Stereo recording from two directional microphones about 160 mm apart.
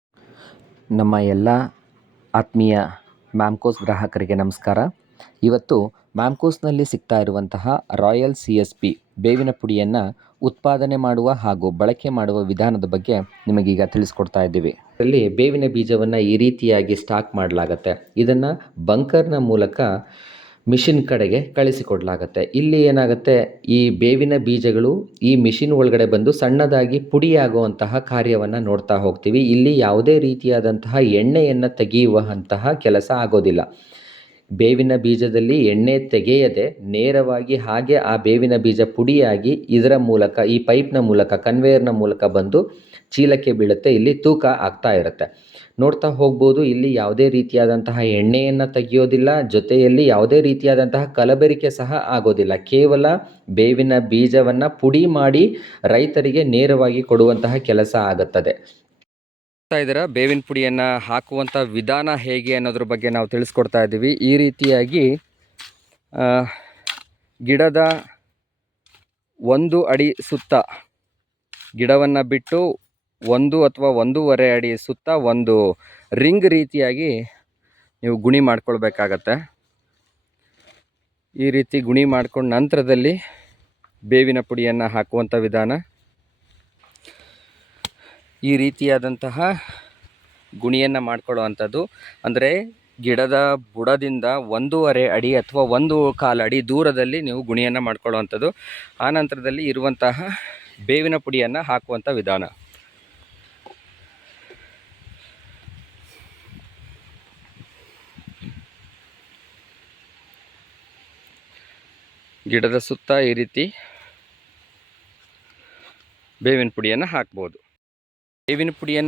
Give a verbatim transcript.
ನಮ್ಮ ಎಲ್ಲ ಆತ್ಮೀಯ ಮ್ಯಾಮ್ಕೋಸ್ ಗ್ರಾಹಕರಿಗೆ ನಮಸ್ಕಾರ. ಇವತ್ತು ಮ್ಯಾಮ್ಕೋಸ್ನಲ್ಲಿ ಸಿಗ್ತಾ ಇರುವಂತಹ ರಾಯಲ್ ಸಿ ಎಸ್ ಪಿ ಬೇವಿನ ಪುಡಿಯನ್ನು ಉತ್ಪಾದನೆ ಮಾಡುವ ಹಾಗೂ ಬಳಕೆ ಮಾಡುವ ವಿಧಾನದ ಬಗ್ಗೆ ನಿಮಗೀಗ ತಿಳಿಸ್ಕೊಡ್ತಾ ಇದ್ದೀವಿ. ಇದರಲ್ಲಿ ಬೇವಿನ ಬೀಜವನ್ನು ಈ ರೀತಿಯಾಗಿ ಸ್ಟಾಕ್ ಮಾಡಲಾಗತ್ತೆ. ಇದನ್ನು ಬಂಕರ್ನ ಮೂಲಕ ಮಿಷಿನ್ ಕಡೆಗೆ ಕಳಿಸಿಕೊಡಲಾಗತ್ತೆ. ಇಲ್ಲಿ ಏನಾಗುತ್ತೆ, ಈ ಬೇವಿನ ಬೀಜಗಳು ಈ ಮಿಷಿನ್ ಒಳಗಡೆ ಬಂದು ಸಣ್ಣದಾಗಿ ಪುಡಿಯಾಗುವಂತಹ ಕಾರ್ಯವನ್ನು ನೋಡ್ತಾ ಹೋಗ್ತೀವಿ. ಇಲ್ಲಿ ಯಾವುದೇ ರೀತಿಯಾದಂತಹ ಎಣ್ಣೆಯನ್ನು ತೆಗೆಯುವಂತಹ ಕೆಲಸ ಆಗೋದಿಲ್ಲ. ಬೇವಿನ ಬೀಜದಲ್ಲಿ ಎಣ್ಣೆ ತೆಗೆಯದೆ ನೇರವಾಗಿ ಹಾಗೆ ಆ ಬೇವಿನ ಬೀಜ ಪುಡಿಯಾಗಿ ಇದರ ಮೂಲಕ ಈ ಪೈಪ್ನ ಮೂಲಕ ಕನ್ವೇಯರ್ನ ಮೂಲಕ ಬಂದು ಚೀಲಕ್ಕೆ ಬೀಳುತ್ತೆ. ಇಲ್ಲಿ ತೂಕ ಆಗ್ತಾ ಇರುತ್ತೆ. ನೋಡ್ತಾ ಹೋಗ್ಬೋದು, ಇಲ್ಲಿ ಯಾವುದೇ ರೀತಿಯಾದಂತಹ ಎಣ್ಣೆಯನ್ನು ತೆಗೆಯೋದಿಲ್ಲ, ಜೊತೆಯಲ್ಲಿ ಯಾವುದೇ ರೀತಿಯಾದಂತಹ ಕಲಬೆರಿಕೆ ಸಹ ಆಗೋದಿಲ್ಲ. ಕೇವಲ ಬೇವಿನ ಬೀಜವನ್ನು ಪುಡಿ ಮಾಡಿ ರೈತರಿಗೆ ನೇರವಾಗಿ ಕೊಡುವಂತಹ ಕೆಲಸ ಆಗುತ್ತದೆ. ಇದರ ಬೇವಿನ ಪುಡಿಯನ್ನು ಹಾಕುವಂಥ ವಿಧಾನ ಹೇಗೆ ಅನ್ನೋದ್ರ ಬಗ್ಗೆ ನಾವು ತಿಳಿಸ್ಕೊಡ್ತಾ ಇದ್ದೀವಿ. ಈ ರೀತಿಯಾಗಿ ಗಿಡದ ಒಂದು ಅಡಿ ಸುತ್ತ ಗಿಡವನ್ನು ಬಿಟ್ಟು ಒಂದು ಅಥವಾ ಒಂದೂವರೆ ಅಡಿ ಸುತ್ತ ಒಂದು ರಿಂಗ್ ರೀತಿಯಾಗಿ ನೀವು ಗುಣಿ ಮಾಡ್ಕೊಳ್ಬೇಕಾಗತ್ತೆ. ಈ ರೀತಿ ಗುಣಿ ಮಾಡ್ಕೊಂಡ ನಂತರದಲ್ಲಿ ಬೇವಿನ ಪುಡಿಯನ್ನು ಹಾಕುವಂಥ ವಿಧಾನ. ಈ ರೀತಿಯಾದಂತಹ ಗುಣಿಯನ್ನು ಮಾಡ್ಕೊಳ್ಳುವಂಥದ್ದು ಅಂದರೆ ಗಿಡದ ಬುಡದಿಂದ ಒಂದೂವರೆ ಅಡಿ ಅಥವಾ ಒಂದು ಕಾಲು ಅಡಿ ದೂರದಲ್ಲಿ ನೀವು ಗುಣಿಯನ್ನು ಮಾಡ್ಕೊಳ್ಳುವಂಥದ್ದು. ಆನಂತರದಲ್ಲಿ ಇರುವಂತಹ ಬೇವಿನ ಪುಡಿಯನ್ನು ಹಾಕುವಂಥ ವಿಧಾನ. ಗಿಡದ ಸುತ್ತ ಈ ರೀತಿ ಬೇವಿನ ಪುಡಿಯನ್ನು ಹಾಕ್ಬೋದು. ಬೇವಿನ ಪುಡಿಯನ್ನು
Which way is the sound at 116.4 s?
10° left (ahead or behind).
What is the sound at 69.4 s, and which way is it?
Speech, 10° right (ahead or behind).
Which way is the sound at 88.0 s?
5° left (ahead or behind).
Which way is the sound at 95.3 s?
15° left (ahead or behind).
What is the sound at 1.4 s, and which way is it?
Speech, 10° right (ahead or behind).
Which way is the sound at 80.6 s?
90° left.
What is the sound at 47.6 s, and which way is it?
Speech, 30° right (ahead or behind).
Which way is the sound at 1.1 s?
25° right (ahead or behind).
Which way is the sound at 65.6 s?
Centre (ahead or behind).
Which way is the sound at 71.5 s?
15° right (ahead or behind).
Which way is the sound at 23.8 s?
30° right (ahead or behind).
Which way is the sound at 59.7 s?
Centre (ahead or behind).